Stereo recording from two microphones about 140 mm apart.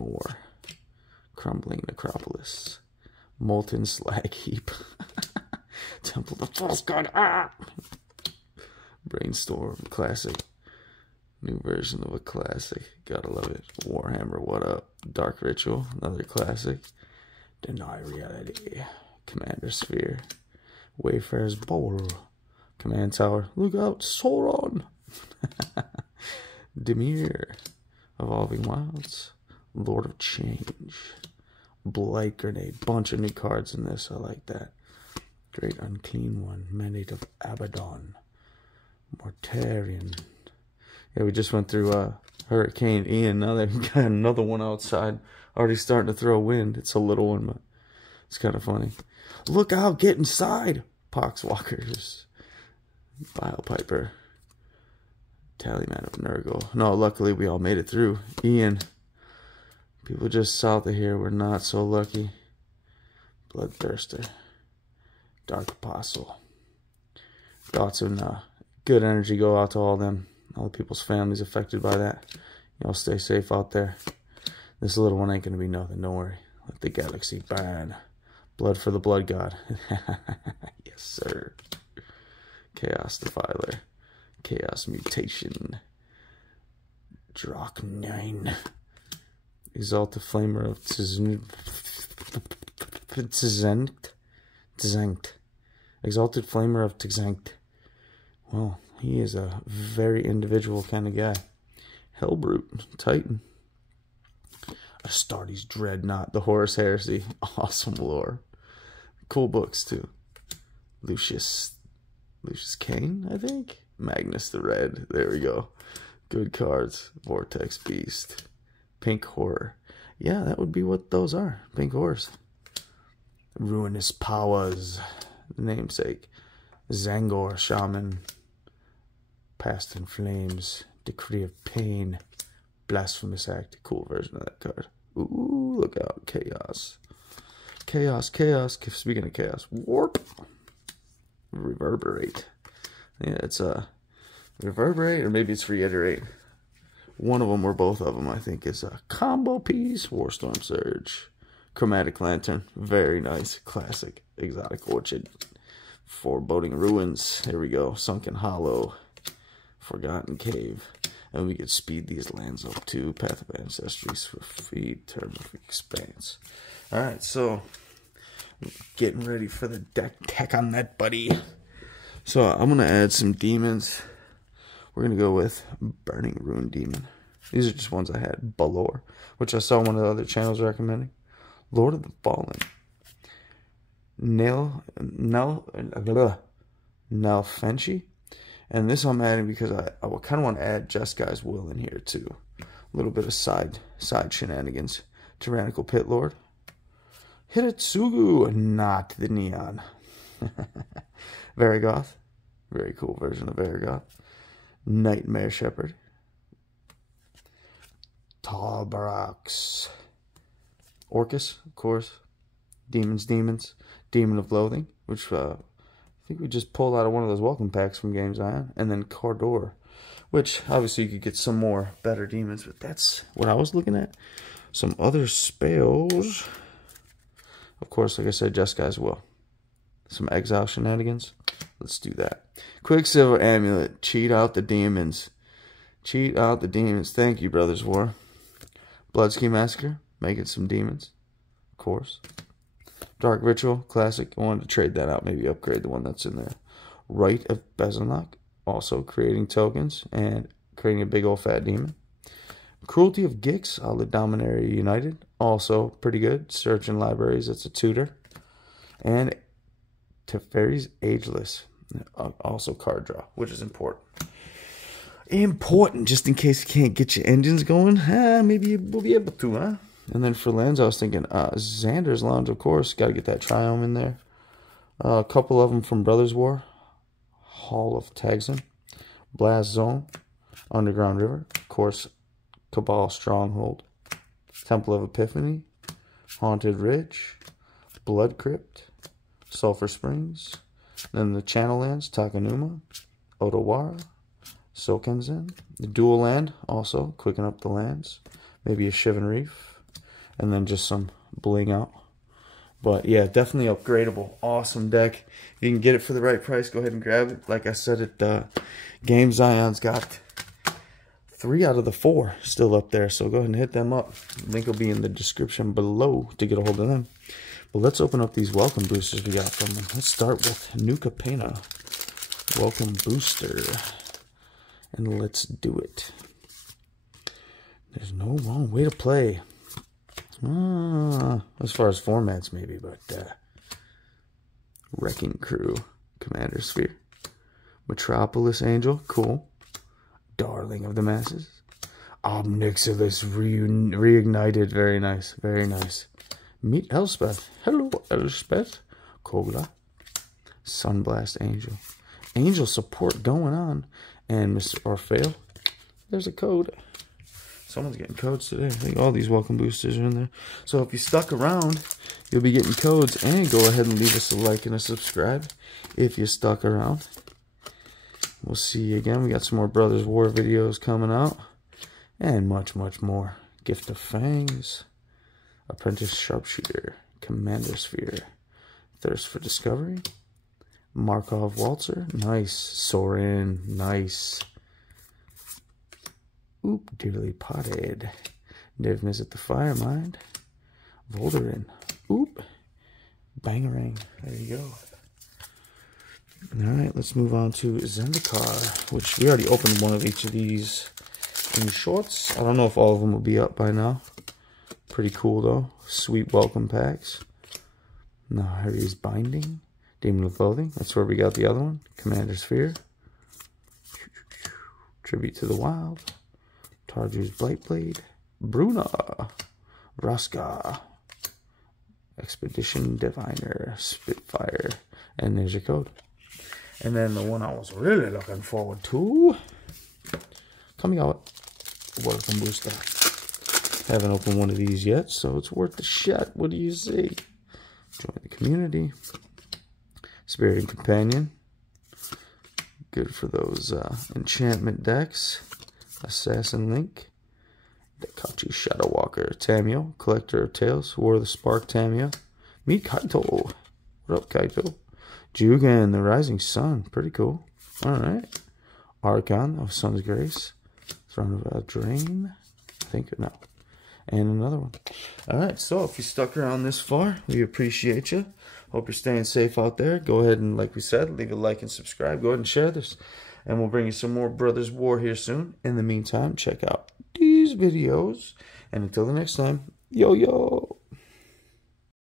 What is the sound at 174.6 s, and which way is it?
Speech, 35° left (ahead or behind).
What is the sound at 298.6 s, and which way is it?
Speech, 30° left (ahead or behind).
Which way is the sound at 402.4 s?
55° left (ahead or behind).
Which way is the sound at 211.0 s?
30° left (ahead or behind).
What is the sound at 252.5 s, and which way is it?
Speech, 30° left (ahead or behind).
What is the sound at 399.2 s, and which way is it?
Speech, 65° left (ahead or behind).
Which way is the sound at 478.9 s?
20° left (ahead or behind).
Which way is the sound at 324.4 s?
40° left (ahead or behind).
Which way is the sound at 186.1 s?
30° left (ahead or behind).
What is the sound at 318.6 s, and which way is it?
Speech, 20° left (ahead or behind).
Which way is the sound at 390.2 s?
30° left (ahead or behind).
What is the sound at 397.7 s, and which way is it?
Speech, 25° left (ahead or behind).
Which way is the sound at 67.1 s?
30° left (ahead or behind).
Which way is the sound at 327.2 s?
35° left (ahead or behind).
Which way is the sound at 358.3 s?
50° left (ahead or behind).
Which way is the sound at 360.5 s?
45° left (ahead or behind).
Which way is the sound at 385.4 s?
30° left (ahead or behind).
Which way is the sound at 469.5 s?
60° left (ahead or behind).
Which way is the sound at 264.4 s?
60° left (ahead or behind).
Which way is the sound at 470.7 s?
15° left (ahead or behind).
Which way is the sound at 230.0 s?
30° left (ahead or behind).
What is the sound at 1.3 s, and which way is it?
Speech, 30° left (ahead or behind).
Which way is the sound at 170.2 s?
70° left (ahead or behind).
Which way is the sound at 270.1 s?
40° left (ahead or behind).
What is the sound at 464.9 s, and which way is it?
Speech, 50° left (ahead or behind).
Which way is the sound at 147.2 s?
40° left (ahead or behind).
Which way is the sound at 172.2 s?
60° left (ahead or behind).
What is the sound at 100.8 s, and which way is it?
Speech, 35° left (ahead or behind).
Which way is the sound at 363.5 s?
20° left (ahead or behind).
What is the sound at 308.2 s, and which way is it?
Speech, 60° left (ahead or behind).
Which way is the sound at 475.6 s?
30° left (ahead or behind).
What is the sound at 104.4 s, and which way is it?
Speech, 35° left (ahead or behind).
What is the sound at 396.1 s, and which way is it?
Speech, 90° left.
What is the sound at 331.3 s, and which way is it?
Speech, 40° left (ahead or behind).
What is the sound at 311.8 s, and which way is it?
Speech, 55° left (ahead or behind).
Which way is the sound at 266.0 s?
80° left.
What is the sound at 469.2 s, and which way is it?
Speech, 30° left (ahead or behind).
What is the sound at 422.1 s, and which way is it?
Speech, 25° left (ahead or behind).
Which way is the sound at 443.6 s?
30° left (ahead or behind).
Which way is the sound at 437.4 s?
30° left (ahead or behind).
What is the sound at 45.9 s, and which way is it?
Speech, 30° left (ahead or behind).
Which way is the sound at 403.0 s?
30° left (ahead or behind).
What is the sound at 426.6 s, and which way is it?
Speech, 15° left (ahead or behind).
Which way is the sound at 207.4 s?
30° left (ahead or behind).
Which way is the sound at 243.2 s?
30° left (ahead or behind).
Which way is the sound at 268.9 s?
30° left (ahead or behind).